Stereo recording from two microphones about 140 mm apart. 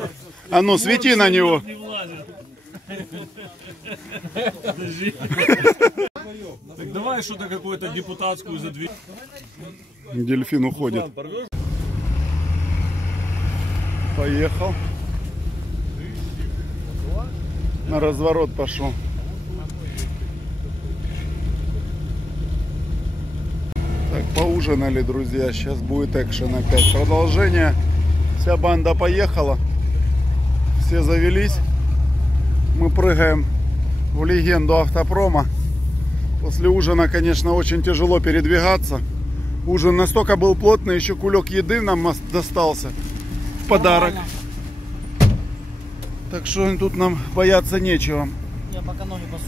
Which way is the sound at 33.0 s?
15° left (ahead or behind).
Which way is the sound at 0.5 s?
Centre (ahead or behind).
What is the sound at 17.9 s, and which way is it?
Speech, 10° right (ahead or behind).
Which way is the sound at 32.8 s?
10° left (ahead or behind).